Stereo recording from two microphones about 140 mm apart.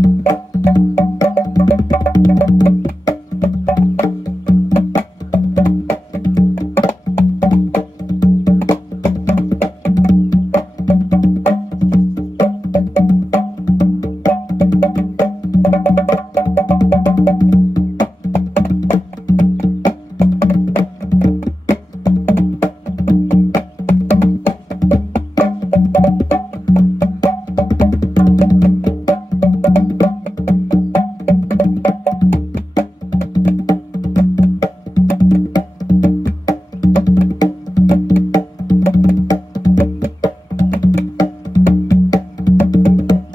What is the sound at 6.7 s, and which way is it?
Music, 15° left (ahead or behind).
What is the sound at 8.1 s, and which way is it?
Music, 25° left (ahead or behind).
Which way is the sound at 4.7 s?
15° left (ahead or behind).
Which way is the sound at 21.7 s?
15° left (ahead or behind).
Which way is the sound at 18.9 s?
25° left (ahead or behind).